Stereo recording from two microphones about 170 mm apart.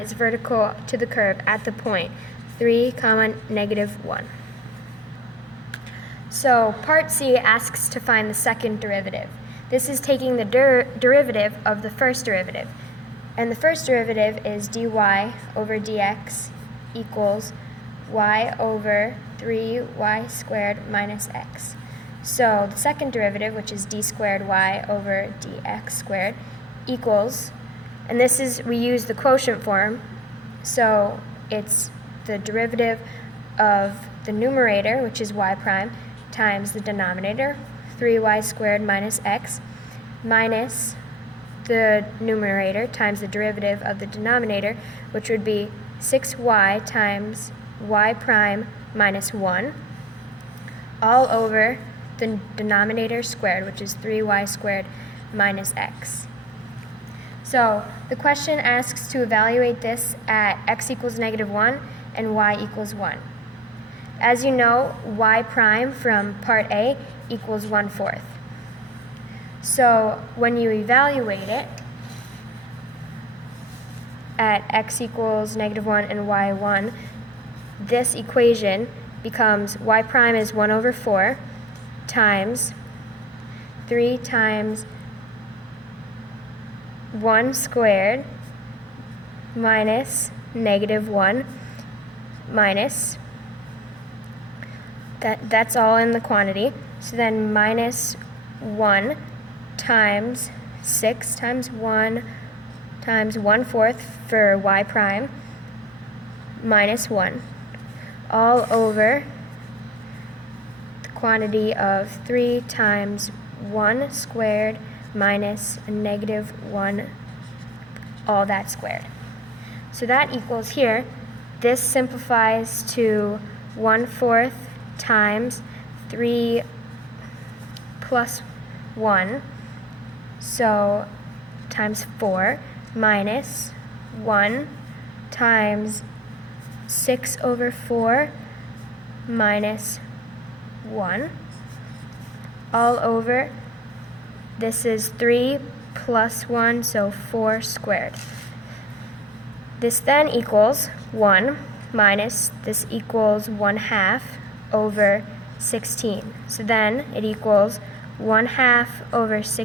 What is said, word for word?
is vertical to the curve at the point three comma negative one. So part C asks to find the second derivative. This is taking the der derivative of the first derivative. And the first derivative is dy over dx equals y over three y squared minus x. So the second derivative, which is d squared y over dx squared, equals, and this is, we use the quotient form, so it's the derivative of the numerator, which is y prime, times the denominator, three y squared minus x, minus the numerator times the derivative of the denominator, which would be six y times y prime minus one, all over the denominator squared, which is three y squared minus x. So the question asks to evaluate this at x equals negative one and y equals one. As you know, y prime from part A equals one fourth. So when you evaluate it at x equals negative one and y one, this equation becomes y prime is one over four times three times one squared minus negative one minus, that, that's all in the quantity, so then minus one times six times one times one fourth for y prime minus one, all over the quantity of three times one squared minus a negative one, all that squared. So that equals here, this simplifies to one fourth times three plus one, so times four, minus one times six over four minus one, all over, this is three plus one, so four squared. This then equals one minus, this equals one half over sixteen. So then it equals one half over sixteen.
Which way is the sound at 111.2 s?
60° left (ahead or behind).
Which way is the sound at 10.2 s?
35° left (ahead or behind).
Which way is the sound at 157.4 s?
25° left (ahead or behind).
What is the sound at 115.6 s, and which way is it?
Speech, 90° left.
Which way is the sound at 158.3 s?
40° left (ahead or behind).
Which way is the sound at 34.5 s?
65° left (ahead or behind).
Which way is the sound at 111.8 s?
45° left (ahead or behind).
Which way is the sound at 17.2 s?
45° left (ahead or behind).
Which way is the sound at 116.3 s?
55° left (ahead or behind).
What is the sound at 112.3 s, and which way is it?
A woman's voice, 65° left (ahead or behind).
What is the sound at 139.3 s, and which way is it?
A woman's voice, 50° left (ahead or behind).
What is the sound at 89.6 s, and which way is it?
Speech, 55° left (ahead or behind).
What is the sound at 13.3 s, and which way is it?
A woman's voice, 75° left (ahead or behind).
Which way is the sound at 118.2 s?
50° left (ahead or behind).